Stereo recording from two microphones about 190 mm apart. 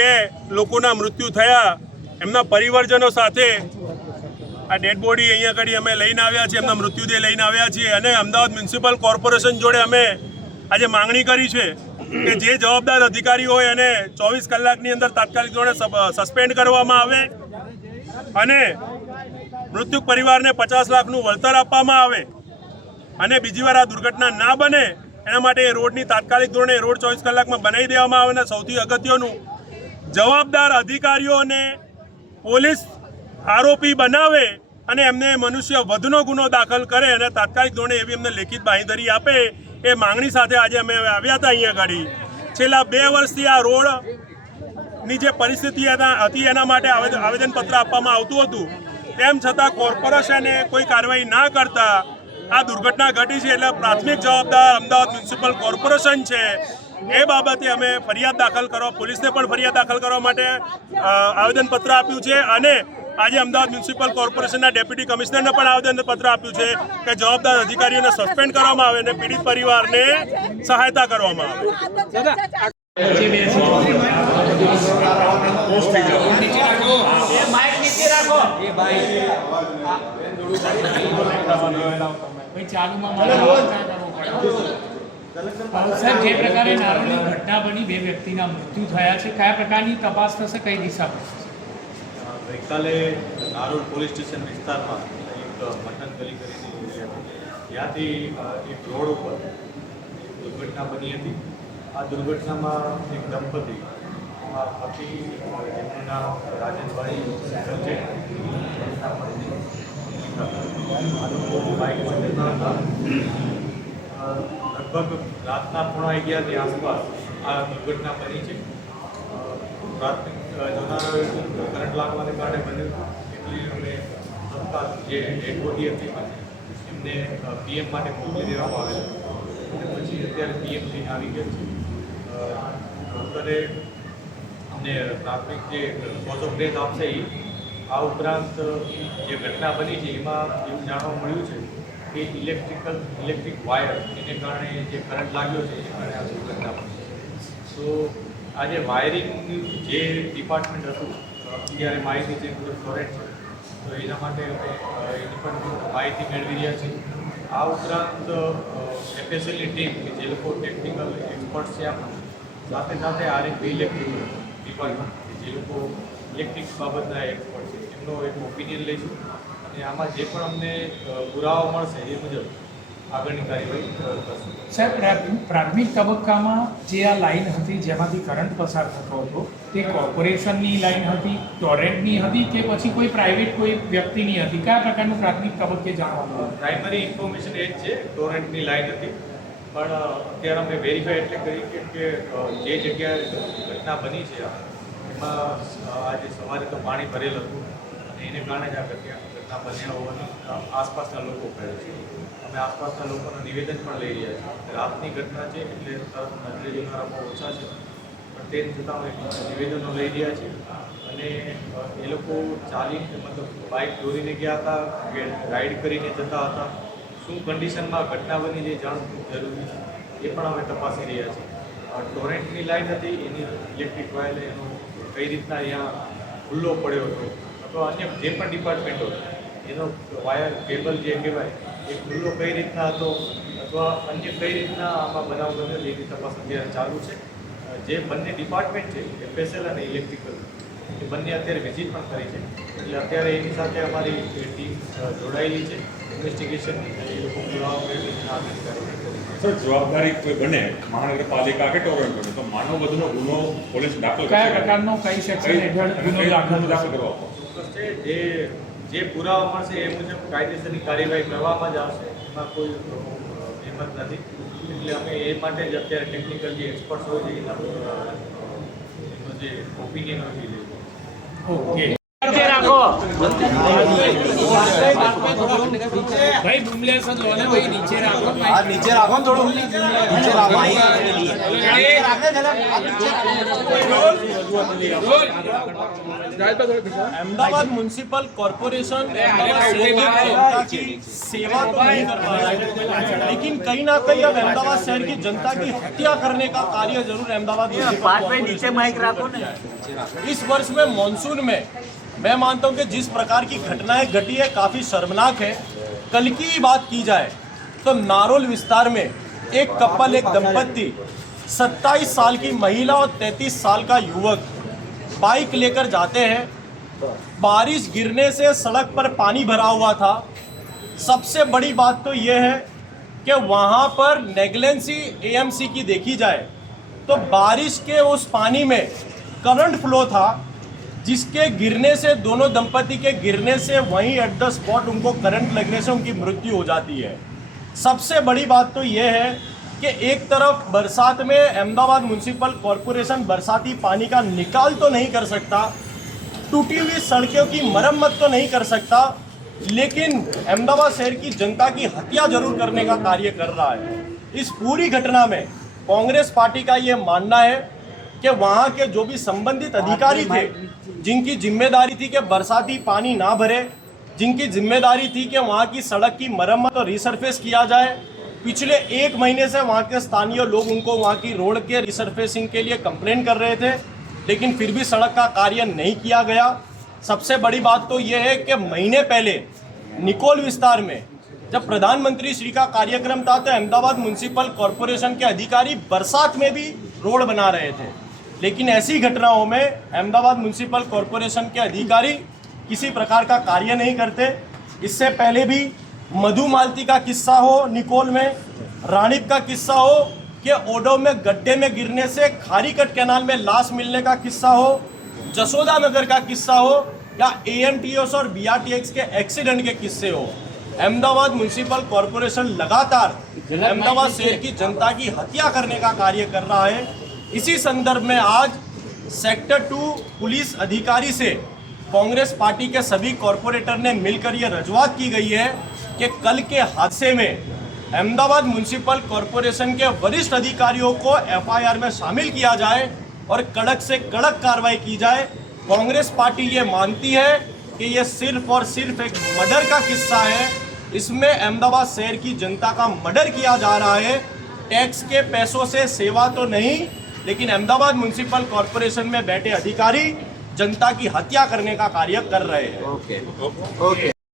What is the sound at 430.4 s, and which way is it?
A man's voice, centre (ahead or behind).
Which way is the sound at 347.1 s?
5° right (ahead or behind).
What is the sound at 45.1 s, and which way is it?
A man's voice, 10° right (ahead or behind).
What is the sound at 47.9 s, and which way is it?
A man's voice, 5° right (ahead or behind).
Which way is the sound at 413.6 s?
25° left (ahead or behind).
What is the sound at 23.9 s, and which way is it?
A man's voice, 5° right (ahead or behind).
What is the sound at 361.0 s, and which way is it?
A man's voice, centre (ahead or behind).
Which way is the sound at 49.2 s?
5° right (ahead or behind).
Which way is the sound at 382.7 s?
Centre (ahead or behind).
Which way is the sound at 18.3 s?
5° right (ahead or behind).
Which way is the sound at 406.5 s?
5° left (ahead or behind).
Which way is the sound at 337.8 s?
Centre (ahead or behind).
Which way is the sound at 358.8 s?
Centre (ahead or behind).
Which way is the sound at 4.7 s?
5° right (ahead or behind).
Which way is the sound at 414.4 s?
Centre (ahead or behind).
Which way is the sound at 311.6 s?
Centre (ahead or behind).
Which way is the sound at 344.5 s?
Centre (ahead or behind).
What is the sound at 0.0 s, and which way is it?
Speech, 5° right (ahead or behind).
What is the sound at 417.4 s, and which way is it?
A man's voice, centre (ahead or behind).